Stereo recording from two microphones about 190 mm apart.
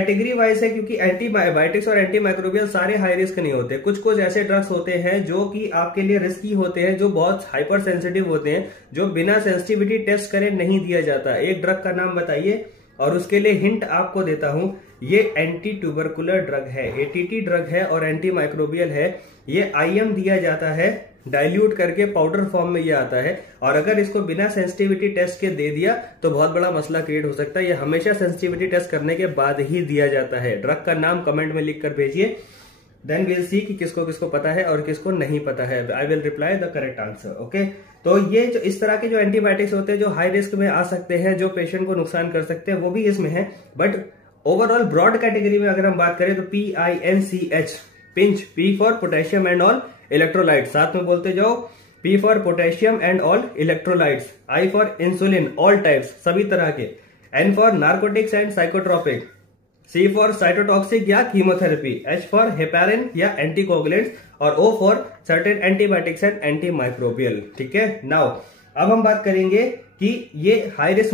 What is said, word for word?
Category wise है क्योंकि antibiotics और एंटीमाइक्रोबियल सारे हाई रिस्क नहीं होते। कुछ कुछ ऐसे ड्रग्स होते हैं जो कि आपके लिए रिस्की होते हैं, जो बहुत हाइपर सेंसिटिव होते हैं, जो बिना सेंसिटिविटी टेस्ट करे नहीं दिया जाता। एक ड्रग का नाम बताइए और उसके लिए हिंट आपको देता हूं। ये एंटी ट्यूबरकुलर ड्रग है, एटीटी ड्रग है और एंटी माइक्रोबियल है। ये आईएम दिया जाता है, डाइल्यूट करके पाउडर फॉर्म में ये आता है और अगर इसको बिना सेंसिटिविटी टेस्ट के दे दिया तो बहुत बड़ा मसला क्रिएट हो सकता है। ये हमेशा सेंसिटिविटी टेस्ट करने के बाद ही दिया जाता है। ड्रग का नाम कमेंट में लिख कर भेजिए, देन विल सी कि किसको किसको पता है और किसको नहीं पता है। I will reply the correct answer. Okay, तो ये जो इस तरह के जो एंटीबायोटिक्स होते हैं जो हाई रिस्क में आ सकते हैं, जो पेशेंट को नुकसान कर सकते हैं, वो भी इसमें है। बट ओवरऑल ब्रॉड कैटेगरी में अगर हम बात करें तो P I N C H, pinch, P for potassium and all electrolytes, साथ में बोलते जाओ, P for potassium and all electrolytes, I for insulin all types सभी तरह के, N for narcotics and psychotropic, C for cytotoxic या chemotherapy, H for heparin या anticoagulants और O for certain antibiotics and antimicrobial. ठीक है, नाउ अब हम बात करेंगे कि ये हाई रिस्क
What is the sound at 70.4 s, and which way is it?
Speech, 55° left (ahead or behind).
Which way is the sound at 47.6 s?
50° left (ahead or behind).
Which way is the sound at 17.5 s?
55° left (ahead or behind).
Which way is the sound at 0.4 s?
50° left (ahead or behind).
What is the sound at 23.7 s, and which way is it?
Speech, 55° left (ahead or behind).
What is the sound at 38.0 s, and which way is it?
Speech, 50° left (ahead or behind).